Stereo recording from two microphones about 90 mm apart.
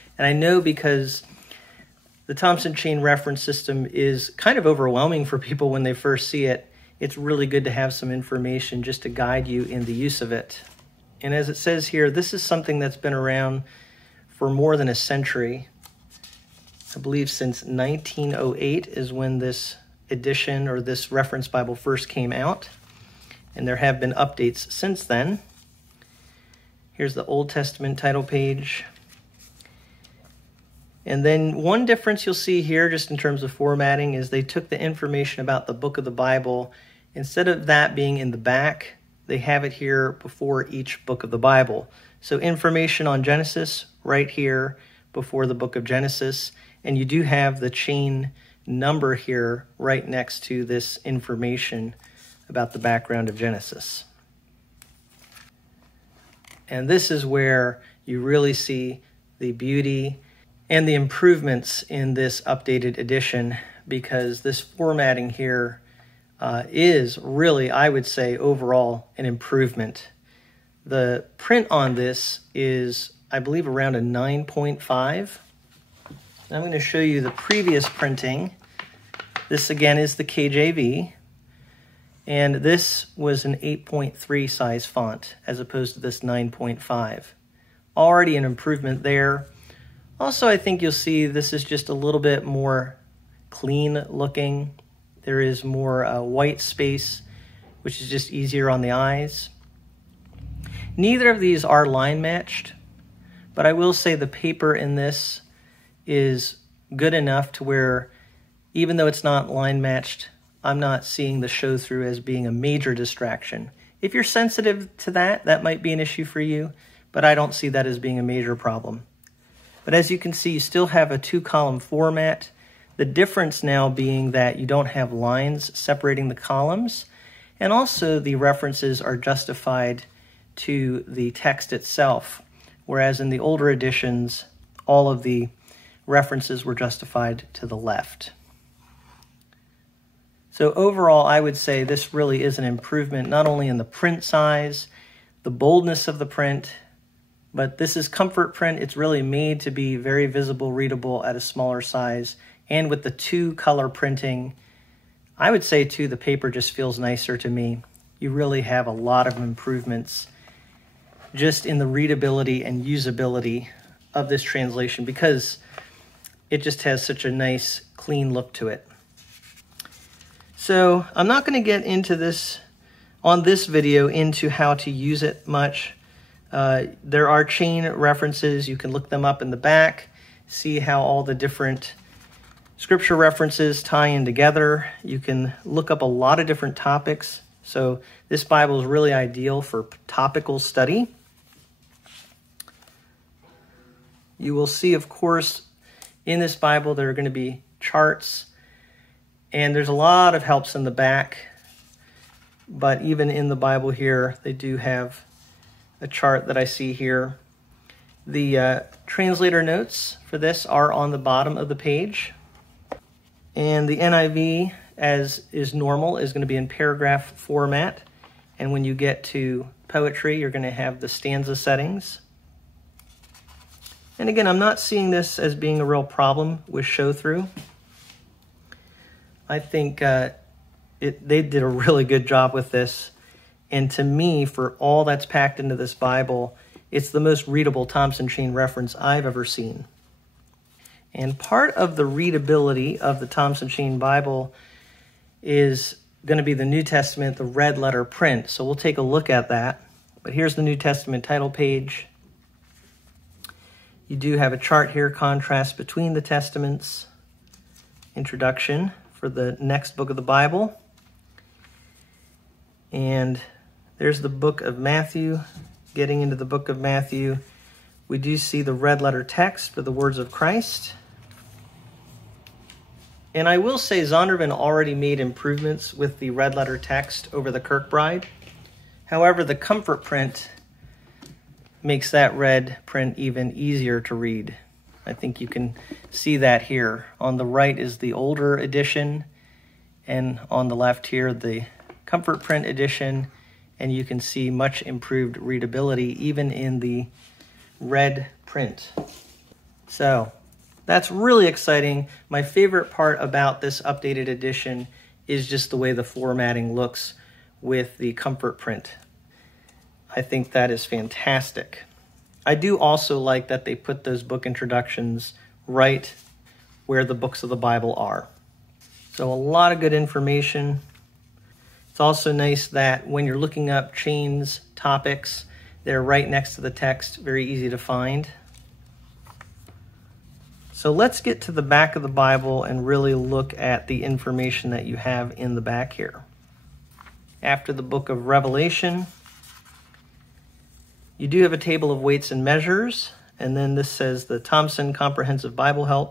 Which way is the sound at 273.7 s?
5° right (ahead or behind).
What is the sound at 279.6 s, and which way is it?
Speech, 25° left (ahead or behind).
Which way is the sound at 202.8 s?
25° left (ahead or behind).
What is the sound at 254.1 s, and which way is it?
Speech, 25° left (ahead or behind).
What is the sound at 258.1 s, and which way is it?
Speech, 25° left (ahead or behind).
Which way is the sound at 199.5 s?
15° left (ahead or behind).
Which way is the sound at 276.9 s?
5° left (ahead or behind).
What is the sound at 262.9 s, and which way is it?
Speech, 20° left (ahead or behind).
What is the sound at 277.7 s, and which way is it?
Speech, 10° right (ahead or behind).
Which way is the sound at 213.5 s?
40° left (ahead or behind).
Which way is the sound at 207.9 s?
20° left (ahead or behind).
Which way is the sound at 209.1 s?
20° left (ahead or behind).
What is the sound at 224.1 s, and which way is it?
Speech, 25° left (ahead or behind).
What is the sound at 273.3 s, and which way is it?
Speech, 20° right (ahead or behind).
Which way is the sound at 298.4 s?
50° right (ahead or behind).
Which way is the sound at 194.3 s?
30° left (ahead or behind).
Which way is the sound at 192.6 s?
40° left (ahead or behind).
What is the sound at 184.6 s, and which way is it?
Speech, 20° left (ahead or behind).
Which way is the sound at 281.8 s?
10° left (ahead or behind).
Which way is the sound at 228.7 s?
30° right (ahead or behind).